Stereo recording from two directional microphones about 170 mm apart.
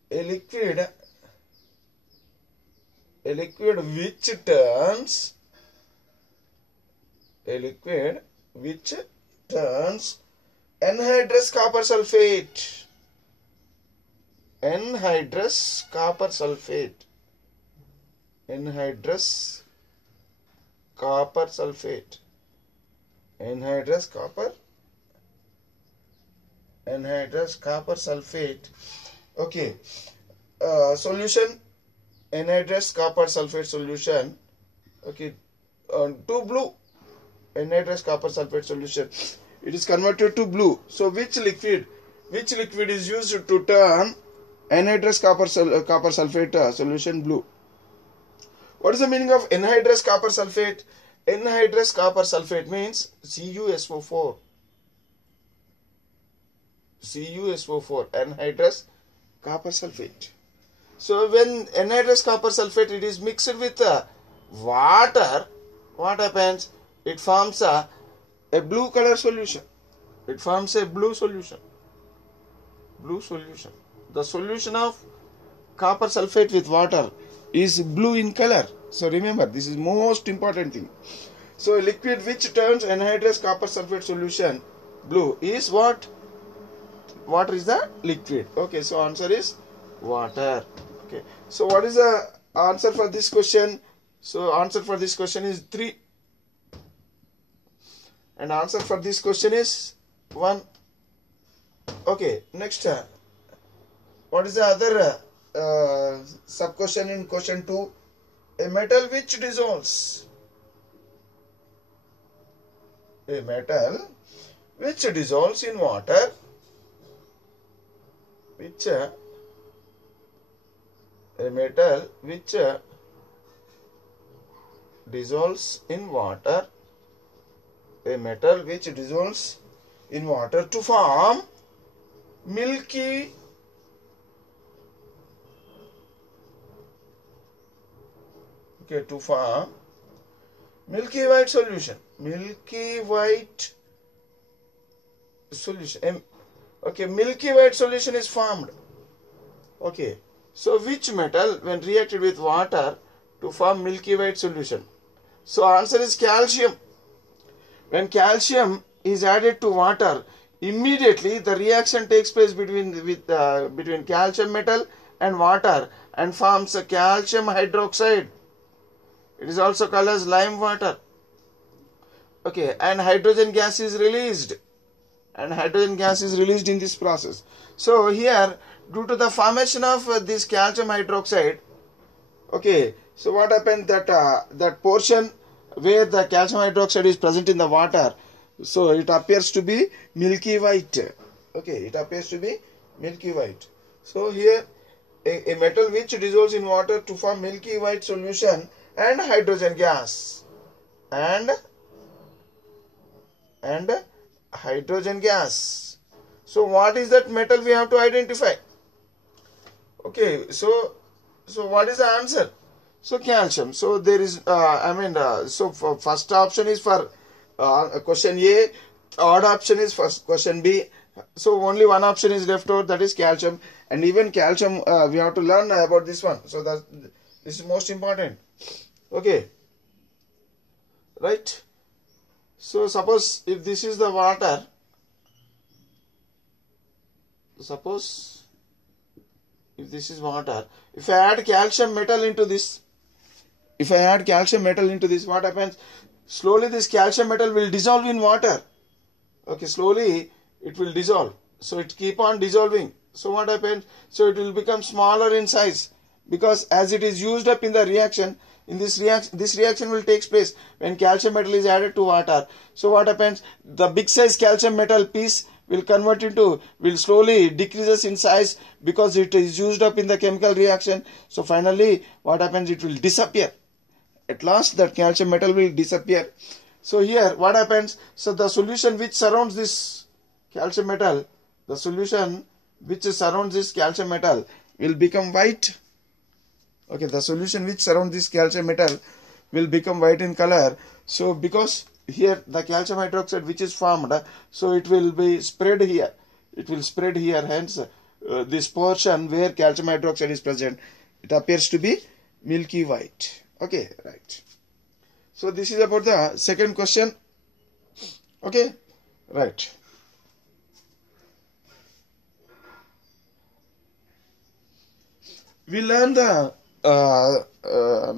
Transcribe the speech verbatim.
a liquid, a liquid which turns, a liquid which turns anhydrous copper sulfate, anhydrous copper sulfate, anhydrous copper sulfate, anhydrous copper, anhydrous copper sulfate. Okay, uh, solution, anhydrous copper sulfate solution. Okay, uh, to blue, anhydrous copper sulfate solution. It is converted to blue. So which liquid, which liquid is used to turn anhydrous copper sul uh, copper sulfate uh, solution blue? What is the meaning of anhydrous copper sulfate? Anhydrous copper sulfate means C u S O four. C u S O four, anhydrous copper sulfate. So when anhydrous copper sulfate it is mixed with uh, water, what happens? It forms a, a blue color solution. It forms a blue solution. Blue solution. The solution of copper sulfate with water is blue in color. So remember, this is most important thing. So a liquid which turns anhydrous copper sulfate solution blue is what? Water is the liquid. Okay, so answer is water. Okay, so what is the answer for this question? So answer for this question is three. And answer for this question is one. Okay, next. Uh, what is the other uh, uh, sub question in question two? A metal which dissolves. A metal which dissolves in water. Which uh, a metal which uh, dissolves in water. A metal which dissolves in water to form milky okay to form milky white solution, milky white solution. Okay, milky white solution is formed. Okay, so which metal when reacted with water to form milky white solution? So answer is calcium. When calcium is added to water, immediately the reaction takes place between with uh, between calcium metal and water and forms a calcium hydroxide. It is also called as lime water. Okay, and hydrogen gas is released. and hydrogen gas is released in this process. So here, due to the formation of uh, this calcium hydroxide, okay, so what happened that uh, that portion where the calcium hydroxide is present in the water, so it appears to be milky white. Okay, it appears to be milky white. So here a, a metal which dissolves in water to form milky white solution and hydrogen gas and and hydrogen gas. So what is that metal we have to identify? Okay, so so what is the answer? So calcium. So there is uh, I mean uh, so for first option is for uh, question A, third option is for question B. So only one option is left out, that is calcium, and even calcium uh, we have to learn about this one. So that this is most important. Okay, right? So suppose if this is the water, suppose if this is water, if I add calcium metal into this, if I add calcium metal into this, what happens? Slowly this calcium metal will dissolve in water. Okay, slowly it will dissolve. So it keep on dissolving. So what happens? So it will become smaller in size, because as it is used up in the reaction, in this reaction, this reaction will take place when calcium metal is added to water. So what happens? The big size calcium metal piece will convert into, will slowly decreases in size because it is used up in the chemical reaction. So finally what happens? It will disappear. At last that calcium metal will disappear. So here what happens? So the solution which surrounds this calcium metal, the solution which surrounds this calcium metal will become white. Okay, the solution which surrounds this calcium metal will become white in color. So because here the calcium hydroxide which is formed, so it will be spread here. It will spread here. Hence, uh, this portion where calcium hydroxide is present, it appears to be milky white. Okay, right. So this is about the second question. Okay, right. We learn the uh, uh,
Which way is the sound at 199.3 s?
25° left (ahead or behind).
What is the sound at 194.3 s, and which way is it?
Speech, 45° left (ahead or behind).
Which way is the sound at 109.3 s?
35° left (ahead or behind).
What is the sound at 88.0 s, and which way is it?
Speech, 45° left (ahead or behind).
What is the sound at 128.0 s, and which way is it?
Speech, 25° left (ahead or behind).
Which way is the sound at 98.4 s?
Centre (ahead or behind).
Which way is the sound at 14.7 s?
30° left (ahead or behind).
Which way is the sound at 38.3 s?
35° left (ahead or behind).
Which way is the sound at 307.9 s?
35° left (ahead or behind).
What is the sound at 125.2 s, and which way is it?
Speech, 30° left (ahead or behind).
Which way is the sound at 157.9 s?
35° left (ahead or behind).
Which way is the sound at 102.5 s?
50° left (ahead or behind).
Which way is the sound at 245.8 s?
30° left (ahead or behind).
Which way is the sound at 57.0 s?
25° left (ahead or behind).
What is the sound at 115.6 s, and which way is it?
Speech, 35° left (ahead or behind).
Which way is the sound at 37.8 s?
10° left (ahead or behind).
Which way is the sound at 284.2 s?
45° left (ahead or behind).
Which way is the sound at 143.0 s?
35° left (ahead or behind).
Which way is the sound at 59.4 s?
50° left (ahead or behind).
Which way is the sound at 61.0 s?
40° left (ahead or behind).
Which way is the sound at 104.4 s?
15° left (ahead or behind).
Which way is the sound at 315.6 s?
50° left (ahead or behind).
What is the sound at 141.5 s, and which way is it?
Speech, 35° left (ahead or behind).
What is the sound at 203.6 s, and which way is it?
A woman's voice, 25° left (ahead or behind).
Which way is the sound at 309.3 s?
35° left (ahead or behind).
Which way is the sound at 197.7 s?
10° left (ahead or behind).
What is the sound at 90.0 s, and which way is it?
Speech, 35° left (ahead or behind).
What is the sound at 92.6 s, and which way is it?
Speech, 45° left (ahead or behind).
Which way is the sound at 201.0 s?
25° left (ahead or behind).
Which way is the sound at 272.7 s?
40° left (ahead or behind).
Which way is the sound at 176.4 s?
40° left (ahead or behind).